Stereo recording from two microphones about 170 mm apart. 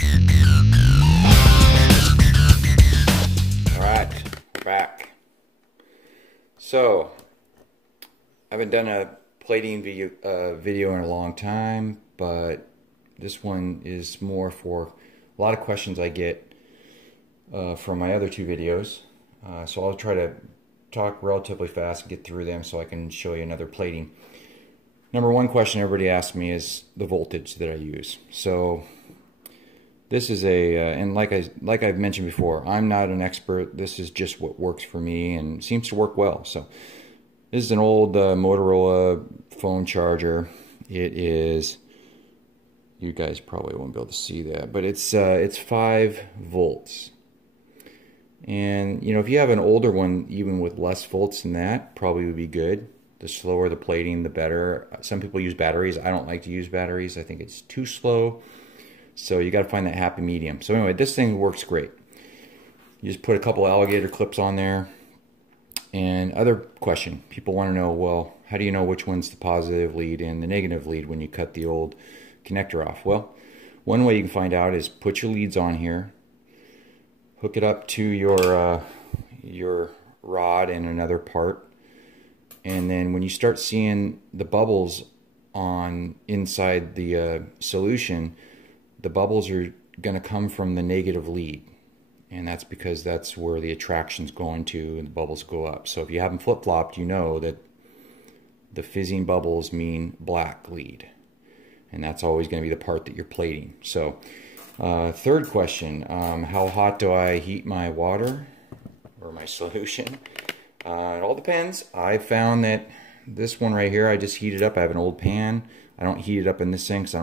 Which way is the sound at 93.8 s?
45° right (ahead or behind).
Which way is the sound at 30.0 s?
40° right (ahead or behind).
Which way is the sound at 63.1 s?
55° right (ahead or behind).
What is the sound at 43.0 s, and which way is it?
Speech, 30° right (ahead or behind).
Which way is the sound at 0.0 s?
Centre (ahead or behind).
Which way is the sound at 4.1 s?
Centre (ahead or behind).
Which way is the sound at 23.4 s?
45° right (ahead or behind).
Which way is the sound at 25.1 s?
50° right (ahead or behind).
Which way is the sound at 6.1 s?
45° right (ahead or behind).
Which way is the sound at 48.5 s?
55° right (ahead or behind).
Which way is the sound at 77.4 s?
50° right (ahead or behind).